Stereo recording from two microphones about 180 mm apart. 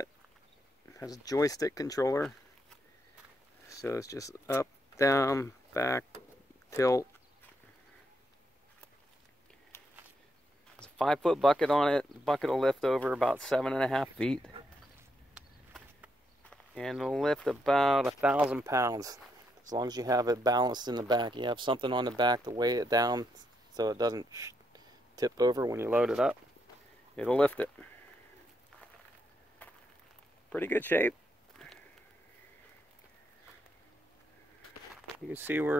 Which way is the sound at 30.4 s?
10° left (ahead or behind).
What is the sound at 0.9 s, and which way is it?
Speech, 20° left (ahead or behind).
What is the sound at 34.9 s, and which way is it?
Speech, 10° right (ahead or behind).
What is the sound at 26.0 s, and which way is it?
Speech, centre (ahead or behind).